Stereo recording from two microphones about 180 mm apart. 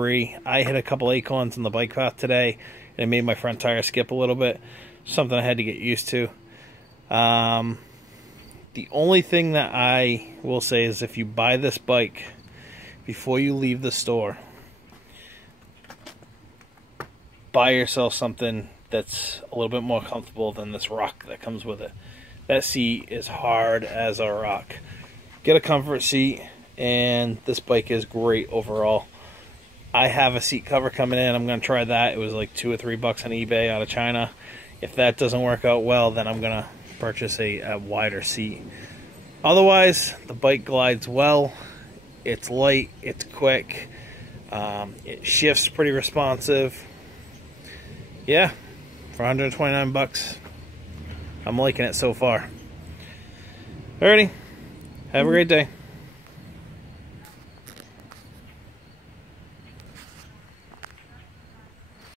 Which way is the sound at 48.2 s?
15° right (ahead or behind).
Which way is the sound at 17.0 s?
5° right (ahead or behind).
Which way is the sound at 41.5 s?
15° right (ahead or behind).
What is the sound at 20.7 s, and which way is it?
Speech, 10° right (ahead or behind).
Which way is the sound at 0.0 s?
15° right (ahead or behind).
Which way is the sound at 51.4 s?
15° right (ahead or behind).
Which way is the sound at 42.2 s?
20° right (ahead or behind).